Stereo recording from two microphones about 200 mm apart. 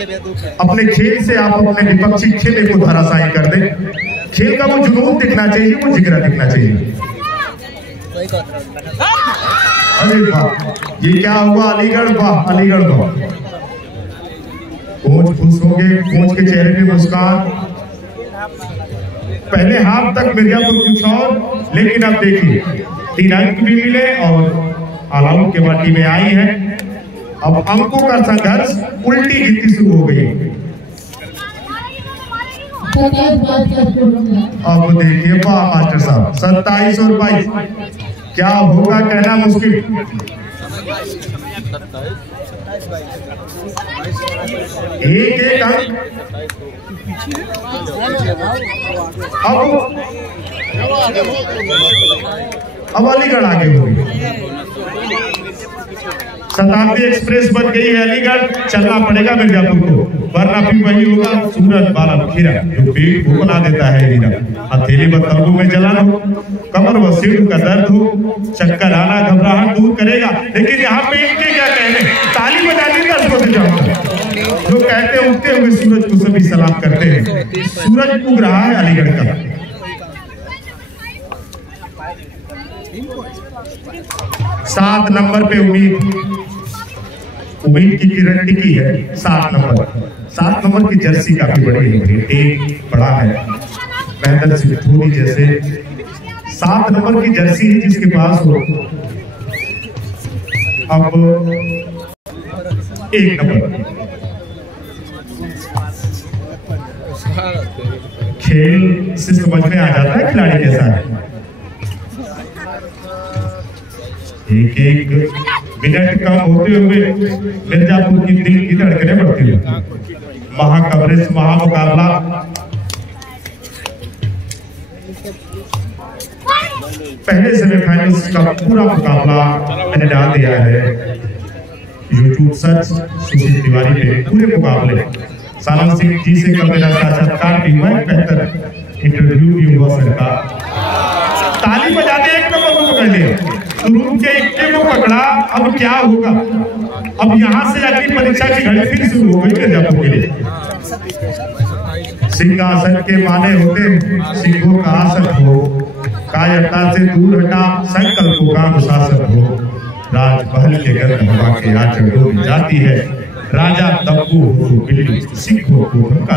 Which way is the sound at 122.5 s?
15° left (ahead or behind).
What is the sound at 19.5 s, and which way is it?
A man's voice, 10° left (ahead or behind).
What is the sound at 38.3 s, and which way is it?
A man's voice, 10° left (ahead or behind).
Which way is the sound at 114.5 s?
Centre (ahead or behind).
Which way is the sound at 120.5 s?
5° left (ahead or behind).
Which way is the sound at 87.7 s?
10° left (ahead or behind).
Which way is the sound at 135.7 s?
5° left (ahead or behind).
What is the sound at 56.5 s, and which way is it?
A man's voice, 5° left (ahead or behind).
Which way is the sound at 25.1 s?
10° left (ahead or behind).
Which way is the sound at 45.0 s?
15° left (ahead or behind).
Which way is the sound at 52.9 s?
15° left (ahead or behind).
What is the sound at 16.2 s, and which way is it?
A man's voice, 15° left (ahead or behind).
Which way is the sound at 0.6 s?
10° left (ahead or behind).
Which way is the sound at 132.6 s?
10° left (ahead or behind).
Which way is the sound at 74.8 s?
5° left (ahead or behind).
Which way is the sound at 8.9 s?
20° left (ahead or behind).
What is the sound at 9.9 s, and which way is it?
A man's voice, 15° left (ahead or behind).